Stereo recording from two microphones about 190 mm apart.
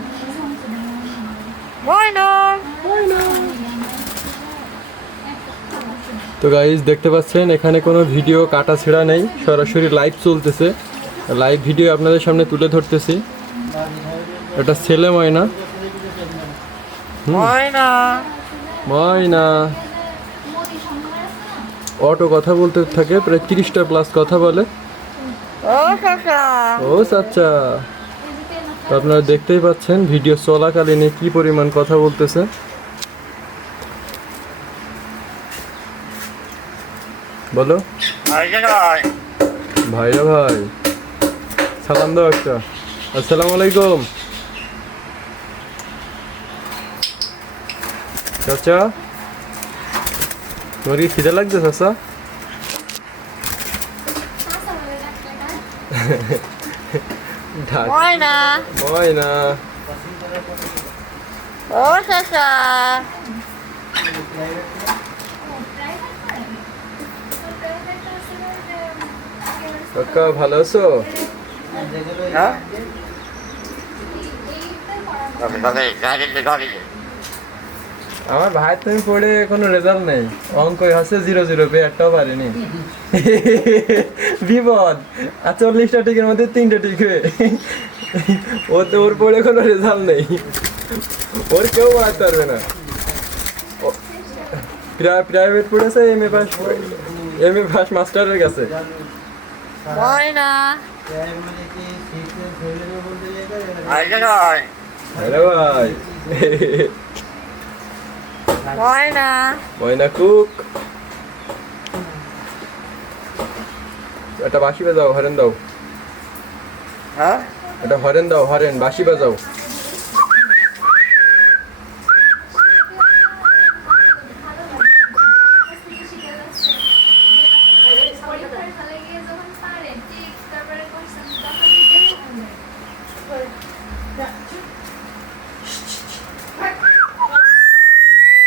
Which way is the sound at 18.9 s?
25° right (ahead or behind).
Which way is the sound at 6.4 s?
30° right (ahead or behind).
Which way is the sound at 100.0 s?
25° right (ahead or behind).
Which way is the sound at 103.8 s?
10° right (ahead or behind).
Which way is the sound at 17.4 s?
5° left (ahead or behind).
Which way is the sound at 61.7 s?
5° left (ahead or behind).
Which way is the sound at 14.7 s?
30° right (ahead or behind).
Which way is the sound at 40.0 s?
10° right (ahead or behind).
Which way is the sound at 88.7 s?
35° right (ahead or behind).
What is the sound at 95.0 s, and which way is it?
Speech, 30° right (ahead or behind).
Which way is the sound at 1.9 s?
5° right (ahead or behind).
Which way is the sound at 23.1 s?
30° right (ahead or behind).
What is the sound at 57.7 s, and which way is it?
Speech, 20° right (ahead or behind).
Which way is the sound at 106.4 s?
25° right (ahead or behind).